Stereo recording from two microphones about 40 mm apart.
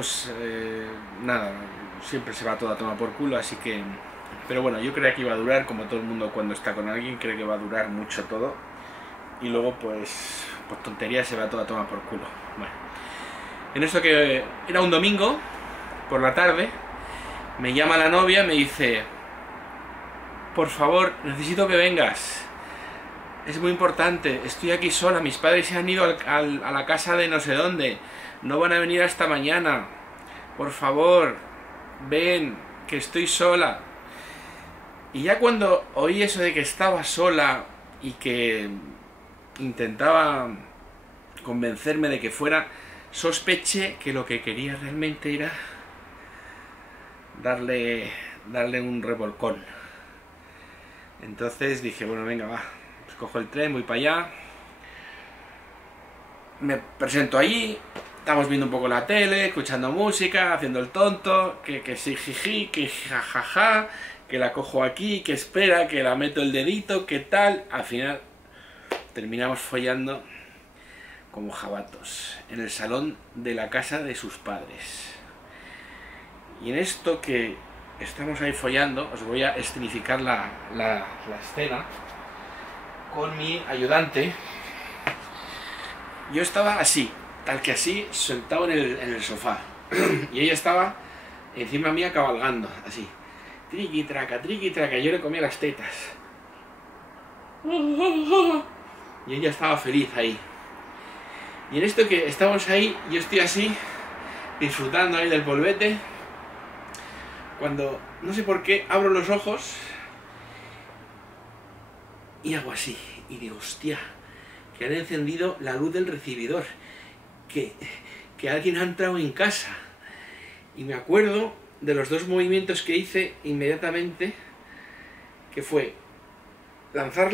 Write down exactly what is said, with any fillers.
Pues eh, nada, siempre se va todo a tomar por culo, así que... Pero bueno, yo creía que iba a durar, como todo el mundo cuando está con alguien, cree que va a durar mucho todo. Y luego pues, pues tontería, se va todo a tomar por culo. Bueno, en eso que era un domingo, por la tarde, me llama la novia, me dice: por favor, necesito que vengas. Es muy importante, estoy aquí sola, mis padres se han ido al, al, a la casa de no sé dónde. No van a venir hasta mañana. Por favor, ven, que estoy sola. Y ya cuando oí eso de que estaba sola y que intentaba convencerme de que fuera, sospeché que lo que quería realmente era darle, darle un revolcón. Entonces dije, bueno, venga, va, pues cojo el tren, voy para allá. Me presento allí. Estamos viendo un poco la tele, escuchando música, haciendo el tonto, que, que sí, jiji, que jajaja, que la cojo aquí, que espera, que la meto el dedito, que tal. Al final terminamos follando como jabatos en el salón de la casa de sus padres. Y en esto que estamos ahí follando, os voy a escenificar la, la, la escena con mi ayudante. Yo estaba así, tal que así, sentado en el, en el sofá. Y ella estaba encima mía cabalgando, así. Triqui traca, triqui traca, yo le comía las tetas. Y ella estaba feliz ahí. Y en esto que estamos ahí, yo estoy así, disfrutando ahí del polvete, cuando, no sé por qué, abro los ojos y hago así. Y digo, hostia, que han encendido la luz del recibidor. Que, que alguien ha entrado en casa. Y me acuerdo de los dos movimientos que hice inmediatamente, que fue lanzar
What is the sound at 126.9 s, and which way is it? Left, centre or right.
Speech, centre.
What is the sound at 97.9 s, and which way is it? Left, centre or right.
A man's voice, centre.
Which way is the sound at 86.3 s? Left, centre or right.
Centre.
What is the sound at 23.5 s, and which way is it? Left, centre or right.
Speech, centre.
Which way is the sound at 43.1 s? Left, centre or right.
Centre.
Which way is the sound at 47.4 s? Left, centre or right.
Centre.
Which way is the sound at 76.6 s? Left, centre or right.
Centre.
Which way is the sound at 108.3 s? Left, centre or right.
Centre.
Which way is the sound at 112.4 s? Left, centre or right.
Centre.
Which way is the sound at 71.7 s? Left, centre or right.
Centre.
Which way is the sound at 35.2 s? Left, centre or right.
Centre.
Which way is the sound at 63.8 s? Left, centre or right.
Centre.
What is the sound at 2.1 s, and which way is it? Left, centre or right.
Speech, centre.